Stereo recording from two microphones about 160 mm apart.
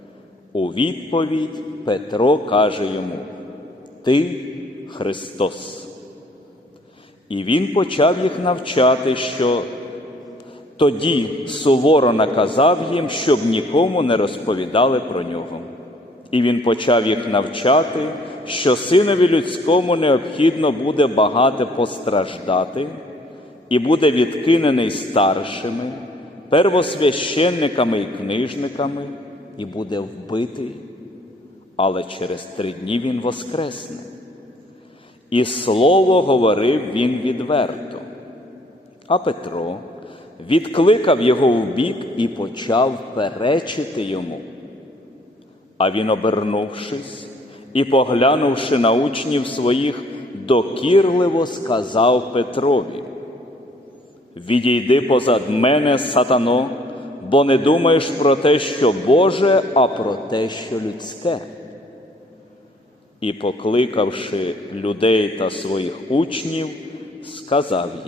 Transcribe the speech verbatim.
У відповідь Петро каже йому: «Ти Христос». І він почав їх навчати, що тоді суворо наказав їм, щоб нікому не розповідали про нього. І він почав їх навчати, що Синові Людському необхідно буде багато постраждати, і буде відкинений старшими, первосвященниками і книжниками, і буде вбитий, але через три дні він воскресне. І слово говорив він відверто. А Петро відкликав його вбік і почав перечити йому. А він, обернувшись і поглянувши на учнів своїх, докірливо сказав Петрові: «Відійди позад мене, сатано, бо не думаєш про те, що Боже, а про те, що людське». І, покликавши людей та своїх учнів, сказав їм:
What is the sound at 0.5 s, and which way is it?
A man's voice, 30° left (ahead or behind).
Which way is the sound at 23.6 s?
30° left (ahead or behind).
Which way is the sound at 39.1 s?
30° left (ahead or behind).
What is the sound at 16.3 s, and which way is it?
A man's voice, 30° left (ahead or behind).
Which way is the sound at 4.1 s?
30° left (ahead or behind).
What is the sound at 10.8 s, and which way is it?
A man's voice, 30° left (ahead or behind).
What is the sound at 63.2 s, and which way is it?
A man's voice, 35° left (ahead or behind).